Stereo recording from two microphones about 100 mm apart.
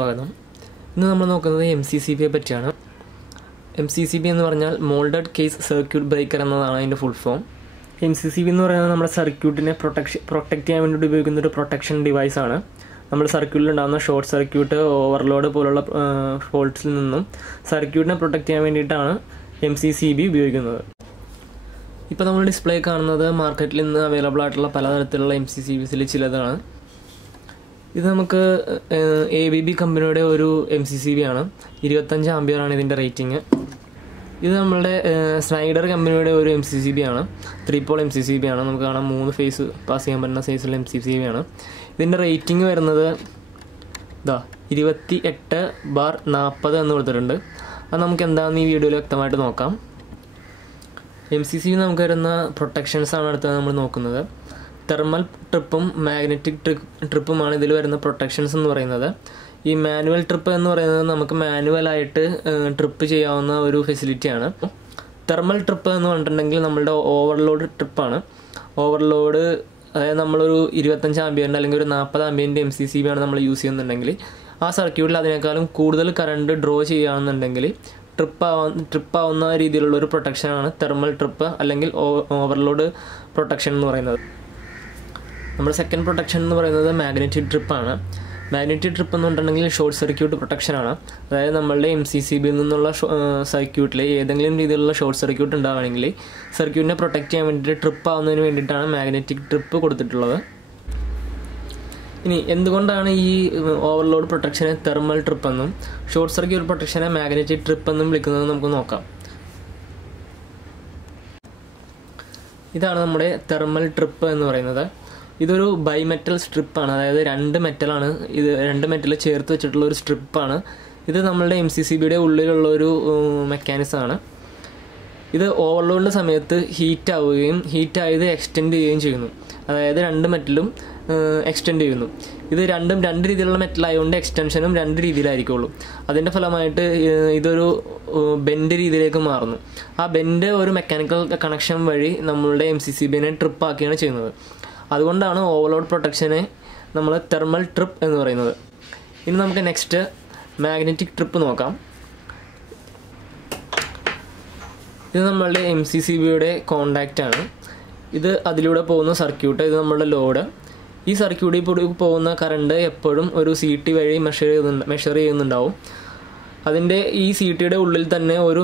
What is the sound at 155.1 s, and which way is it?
Speech, 45° right (ahead or behind).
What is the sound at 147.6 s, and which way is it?
Speech, 45° right (ahead or behind).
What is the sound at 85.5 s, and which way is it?
Speech, 45° right (ahead or behind).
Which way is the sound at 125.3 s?
45° right (ahead or behind).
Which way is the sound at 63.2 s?
45° right (ahead or behind).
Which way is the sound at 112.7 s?
45° right (ahead or behind).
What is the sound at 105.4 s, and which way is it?
Speech, 45° right (ahead or behind).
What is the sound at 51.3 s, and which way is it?
Speech, 45° right (ahead or behind).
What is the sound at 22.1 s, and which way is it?
Speech, 45° right (ahead or behind).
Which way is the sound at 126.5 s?
45° right (ahead or behind).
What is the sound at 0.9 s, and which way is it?
Speech, 45° right (ahead or behind).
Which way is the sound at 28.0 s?
40° right (ahead or behind).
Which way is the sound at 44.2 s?
45° right (ahead or behind).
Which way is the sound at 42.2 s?
45° right (ahead or behind).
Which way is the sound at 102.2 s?
45° right (ahead or behind).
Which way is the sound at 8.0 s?
15° right (ahead or behind).